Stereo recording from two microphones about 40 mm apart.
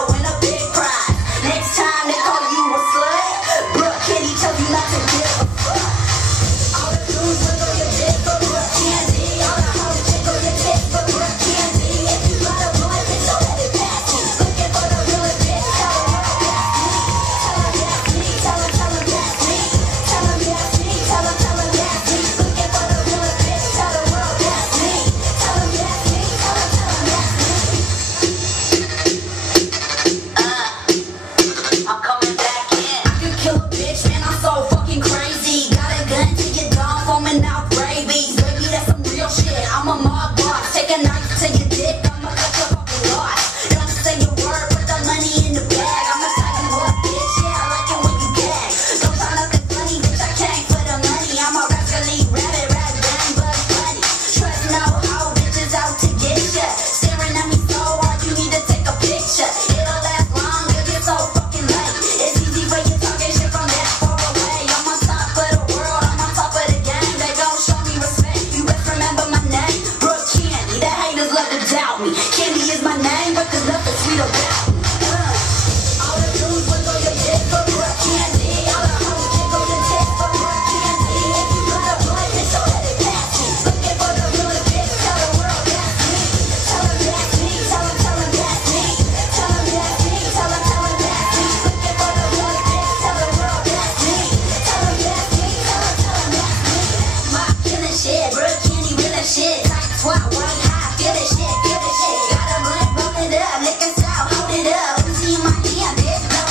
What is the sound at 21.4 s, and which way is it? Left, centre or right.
Music, centre.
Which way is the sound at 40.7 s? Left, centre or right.
Centre.